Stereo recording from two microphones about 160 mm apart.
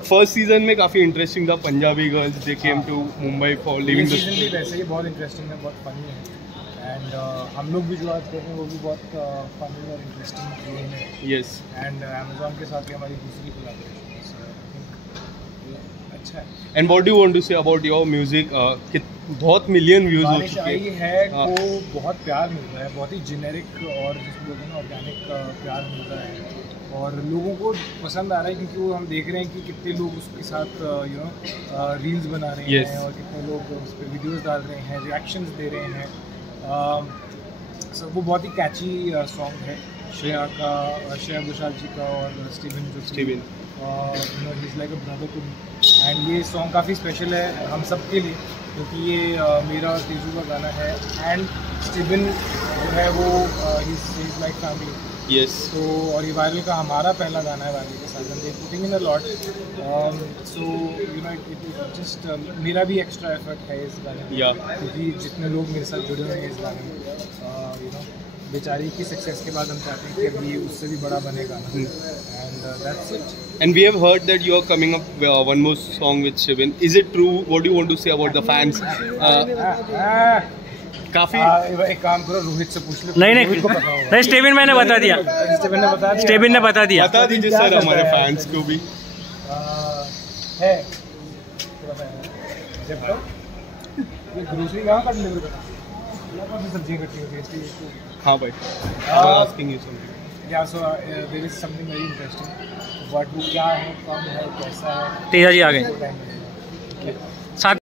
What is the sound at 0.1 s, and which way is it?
A man's voice, 90° right.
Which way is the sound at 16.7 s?
90° right.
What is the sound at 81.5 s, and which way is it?
A man's voice, 20° right (ahead or behind).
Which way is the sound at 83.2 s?
Centre (ahead or behind).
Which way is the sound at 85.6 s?
20° right (ahead or behind).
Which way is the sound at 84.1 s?
5° right (ahead or behind).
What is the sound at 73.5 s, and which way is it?
A man's voice, 65° right (ahead or behind).